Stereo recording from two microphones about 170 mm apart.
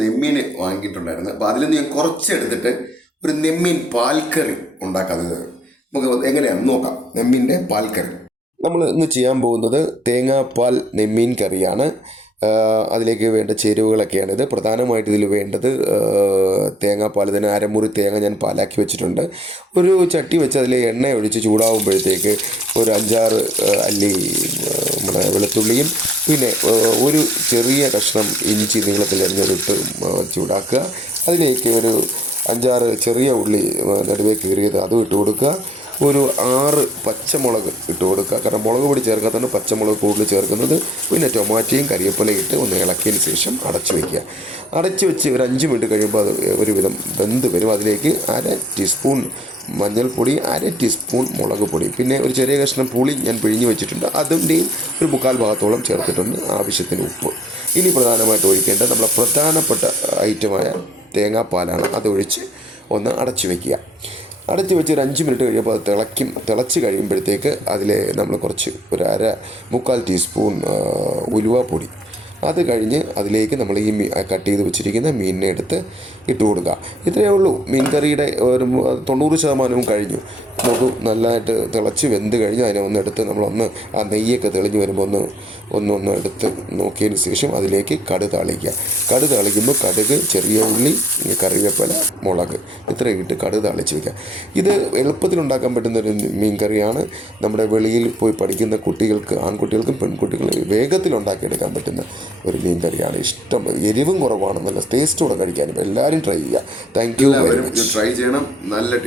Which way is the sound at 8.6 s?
40° right (ahead or behind).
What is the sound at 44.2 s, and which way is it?
Speech, 35° right (ahead or behind).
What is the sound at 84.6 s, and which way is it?
Speech, 35° right (ahead or behind).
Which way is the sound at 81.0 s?
35° right (ahead or behind).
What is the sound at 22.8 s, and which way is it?
Speech, 35° right (ahead or behind).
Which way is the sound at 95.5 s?
35° right (ahead or behind).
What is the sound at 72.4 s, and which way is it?
Speech, 40° right (ahead or behind).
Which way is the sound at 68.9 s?
40° right (ahead or behind).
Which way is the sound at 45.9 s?
35° right (ahead or behind).